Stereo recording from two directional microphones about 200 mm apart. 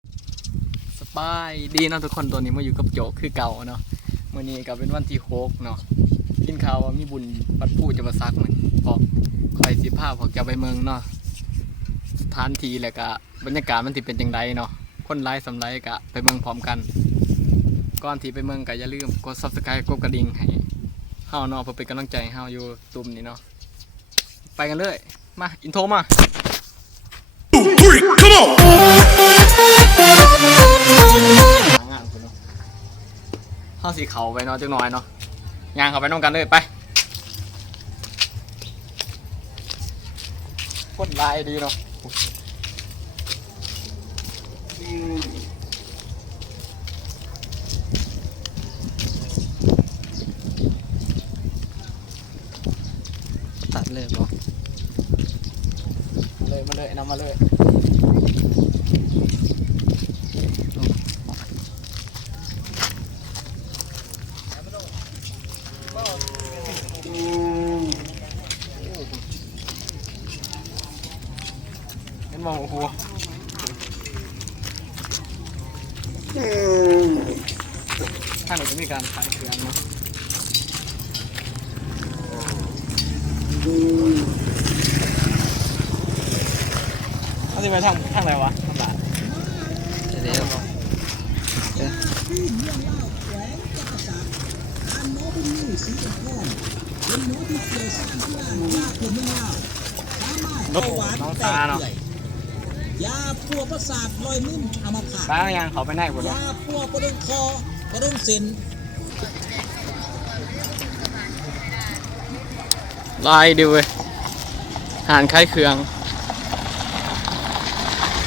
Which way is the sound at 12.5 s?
5° right (ahead or behind).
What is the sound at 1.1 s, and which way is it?
Speech, centre (ahead or behind).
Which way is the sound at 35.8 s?
Centre (ahead or behind).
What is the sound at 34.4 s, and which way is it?
Speech, 5° right (ahead or behind).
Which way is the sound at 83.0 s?
45° left (ahead or behind).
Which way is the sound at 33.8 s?
15° left (ahead or behind).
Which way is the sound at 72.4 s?
10° left (ahead or behind).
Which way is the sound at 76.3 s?
65° right (ahead or behind).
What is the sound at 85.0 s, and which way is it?
Vehicle, 50° right (ahead or behind).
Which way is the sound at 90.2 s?
Centre (ahead or behind).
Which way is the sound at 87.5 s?
30° right (ahead or behind).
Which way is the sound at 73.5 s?
5° left (ahead or behind).